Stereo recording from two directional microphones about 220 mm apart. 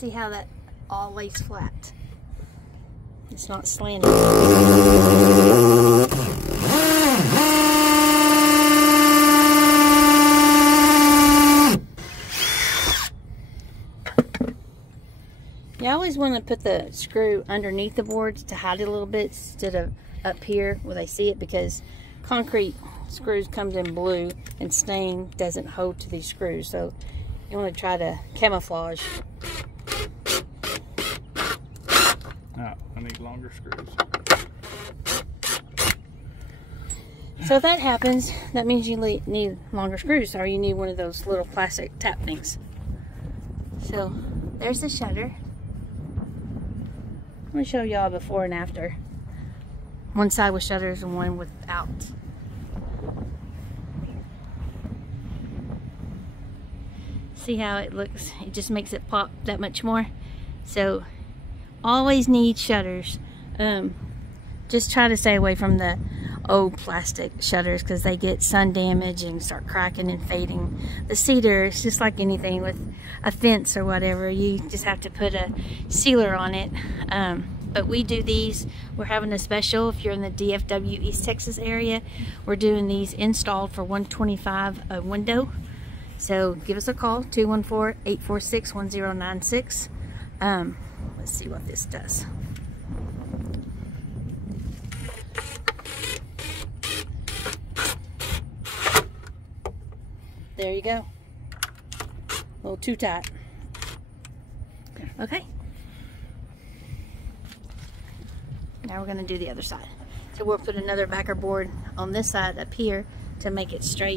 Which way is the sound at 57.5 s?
5° right (ahead or behind).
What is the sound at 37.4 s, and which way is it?
A woman's voice, 15° right (ahead or behind).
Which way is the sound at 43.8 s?
20° right (ahead or behind).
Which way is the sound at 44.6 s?
10° right (ahead or behind).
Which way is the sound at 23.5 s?
15° right (ahead or behind).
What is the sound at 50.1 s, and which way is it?
Speech, 15° right (ahead or behind).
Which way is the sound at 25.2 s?
10° right (ahead or behind).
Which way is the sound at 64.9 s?
10° right (ahead or behind).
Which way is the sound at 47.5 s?
5° left (ahead or behind).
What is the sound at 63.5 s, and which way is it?
Speech, 20° right (ahead or behind).